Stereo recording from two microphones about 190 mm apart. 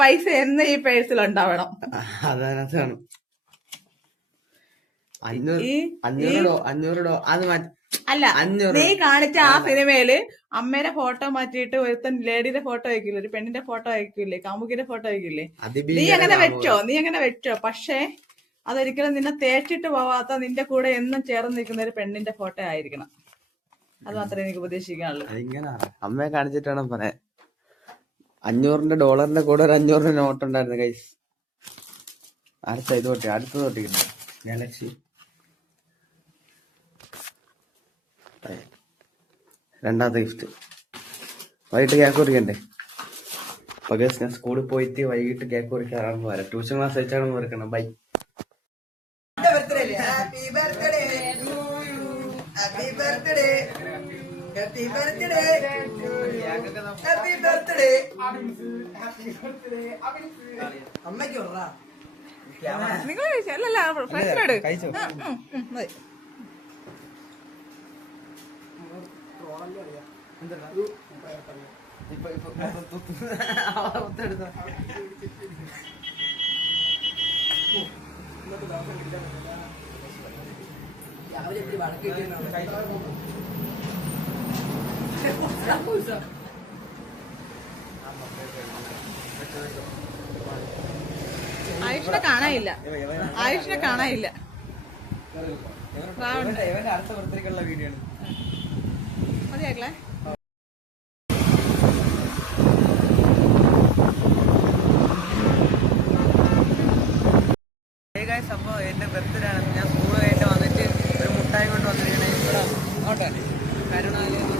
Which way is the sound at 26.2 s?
Centre (ahead or behind).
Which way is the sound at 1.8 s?
65° right (ahead or behind).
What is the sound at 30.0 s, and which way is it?
Speech, 5° right (ahead or behind).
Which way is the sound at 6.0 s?
65° right (ahead or behind).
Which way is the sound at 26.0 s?
15° right (ahead or behind).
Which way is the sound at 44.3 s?
Centre (ahead or behind).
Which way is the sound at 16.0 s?
Centre (ahead or behind).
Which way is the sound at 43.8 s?
15° right (ahead or behind).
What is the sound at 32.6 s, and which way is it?
Speech, 25° right (ahead or behind).